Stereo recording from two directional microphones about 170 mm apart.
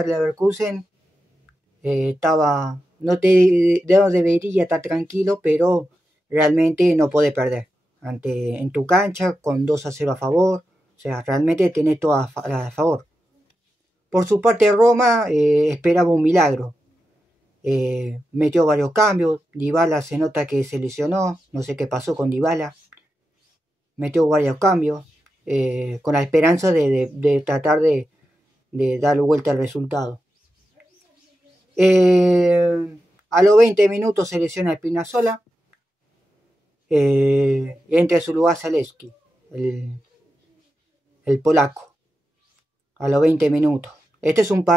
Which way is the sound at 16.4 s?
5° left (ahead or behind).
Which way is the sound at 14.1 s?
15° right (ahead or behind).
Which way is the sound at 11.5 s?
15° right (ahead or behind).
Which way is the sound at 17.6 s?
15° right (ahead or behind).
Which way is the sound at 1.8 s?
15° right (ahead or behind).